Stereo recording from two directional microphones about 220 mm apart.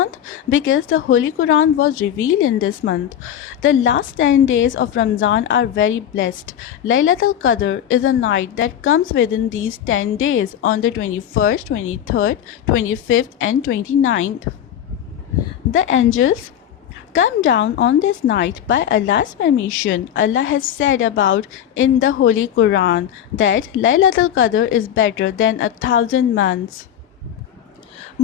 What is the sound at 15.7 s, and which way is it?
A woman's voice, 65° left (ahead or behind).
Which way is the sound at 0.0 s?
65° left (ahead or behind).